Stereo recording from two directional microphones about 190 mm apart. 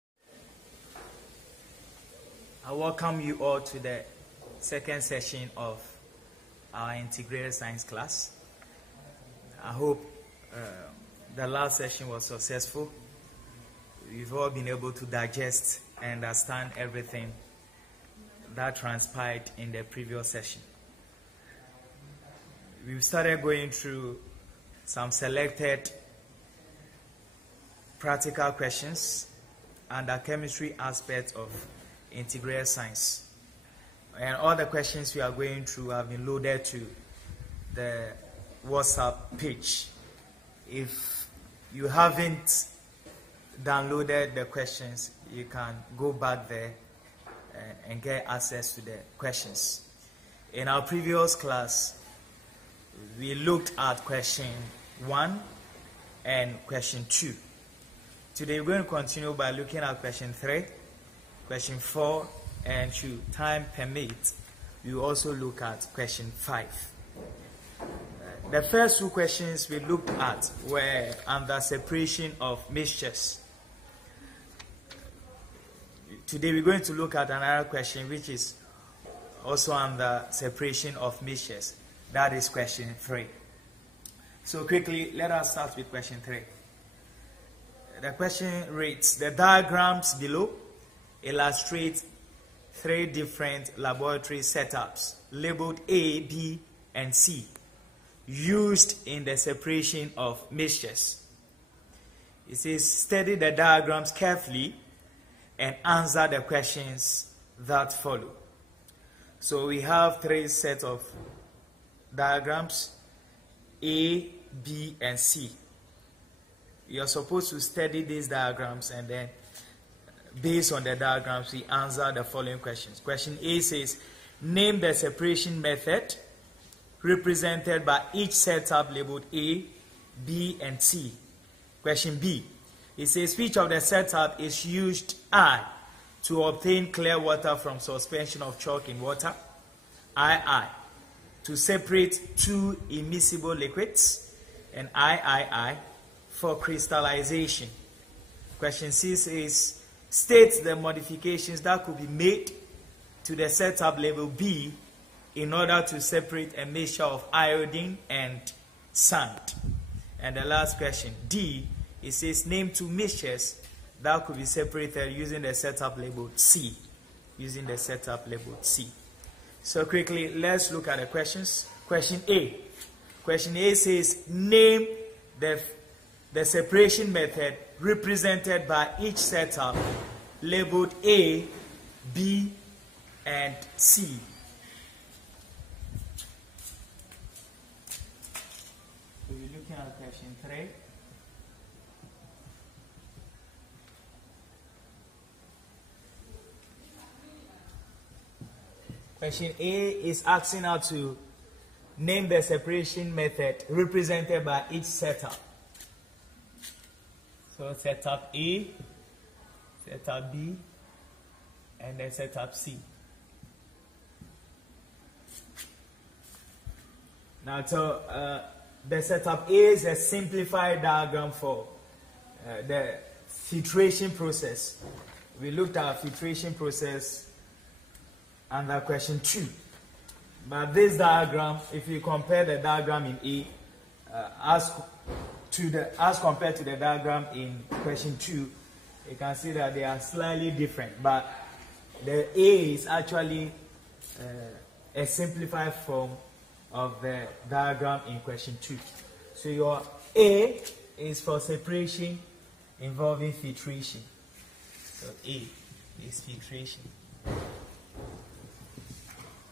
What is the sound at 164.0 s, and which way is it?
Speech, centre (ahead or behind).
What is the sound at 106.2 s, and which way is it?
A man's voice, 5° right (ahead or behind).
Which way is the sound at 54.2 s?
20° left (ahead or behind).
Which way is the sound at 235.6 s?
10° right (ahead or behind).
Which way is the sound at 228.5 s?
Centre (ahead or behind).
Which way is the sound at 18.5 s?
5° right (ahead or behind).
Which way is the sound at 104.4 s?
10° left (ahead or behind).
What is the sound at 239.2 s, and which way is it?
A man's voice, 10° right (ahead or behind).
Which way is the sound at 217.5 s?
Centre (ahead or behind).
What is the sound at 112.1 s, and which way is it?
A man's voice, centre (ahead or behind).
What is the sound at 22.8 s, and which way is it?
A man's voice, centre (ahead or behind).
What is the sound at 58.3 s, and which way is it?
Speech, centre (ahead or behind).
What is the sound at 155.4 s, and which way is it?
Speech, centre (ahead or behind).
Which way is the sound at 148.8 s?
Centre (ahead or behind).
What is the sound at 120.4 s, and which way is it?
A man's voice, centre (ahead or behind).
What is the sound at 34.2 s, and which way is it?
Speech, centre (ahead or behind).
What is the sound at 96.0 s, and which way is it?
Speech, 15° left (ahead or behind).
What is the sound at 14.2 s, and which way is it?
A man's voice, centre (ahead or behind).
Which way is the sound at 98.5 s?
5° right (ahead or behind).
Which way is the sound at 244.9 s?
Centre (ahead or behind).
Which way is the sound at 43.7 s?
Centre (ahead or behind).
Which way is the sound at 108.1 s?
10° right (ahead or behind).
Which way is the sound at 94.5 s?
Centre (ahead or behind).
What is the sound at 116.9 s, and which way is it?
A man's voice, centre (ahead or behind).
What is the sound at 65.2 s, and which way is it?
Speech, centre (ahead or behind).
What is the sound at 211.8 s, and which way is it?
A man's voice, 5° right (ahead or behind).